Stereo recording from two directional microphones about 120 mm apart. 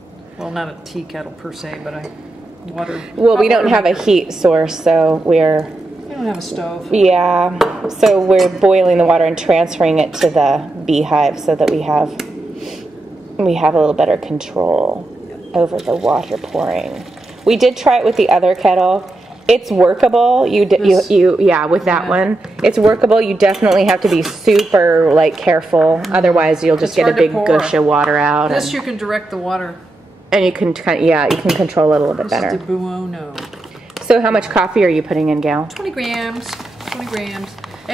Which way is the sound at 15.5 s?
5° right (ahead or behind).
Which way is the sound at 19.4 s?
Centre (ahead or behind).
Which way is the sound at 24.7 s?
20° right (ahead or behind).